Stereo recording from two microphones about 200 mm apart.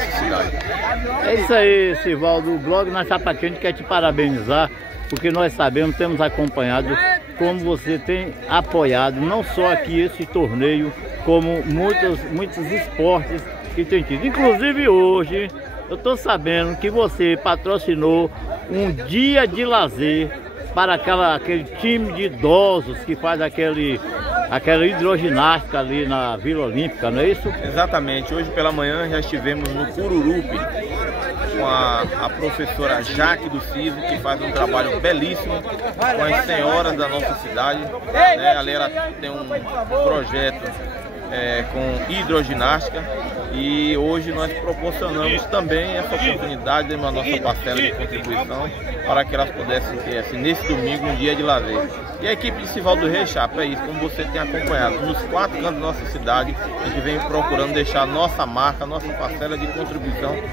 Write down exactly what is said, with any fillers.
É isso aí, Sivaldo. O blog Na Chapa Quente quer te parabenizar, porque nós sabemos, temos acompanhado como você tem apoiado não só aqui esse torneio, como muitos, muitos esportes que tem tido. Inclusive hoje, eu estou sabendo que você patrocinou um dia de lazer para aquela, aquele time de idosos que faz aquele, aquela hidroginástica ali na Vila Olímpica, não é isso? Exatamente. Hoje pela manhã já estivemos no Cururupi com a, a professora Jaque do C I V, que faz um trabalho belíssimo com as senhoras da nossa cidade. Né? Ali ela tem um projeto é, com hidroginástica. E hoje nós proporcionamos também essa oportunidade de uma nossa parcela de contribuição para que elas pudessem ter, assim, nesse domingo, um dia de lazer. E a equipe de Sivaldo Reis Chapa é isso, como você tem acompanhado, nos quatro cantos da nossa cidade, a gente vem procurando deixar nossa marca, nossa parcela de contribuição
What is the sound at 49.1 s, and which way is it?
A man's voice, 5° left (ahead or behind).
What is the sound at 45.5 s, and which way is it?
A man's voice, 5° left (ahead or behind).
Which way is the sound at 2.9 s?
5° left (ahead or behind).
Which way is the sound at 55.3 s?
5° left (ahead or behind).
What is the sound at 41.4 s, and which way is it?
A man's voice, 5° left (ahead or behind).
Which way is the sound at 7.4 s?
5° left (ahead or behind).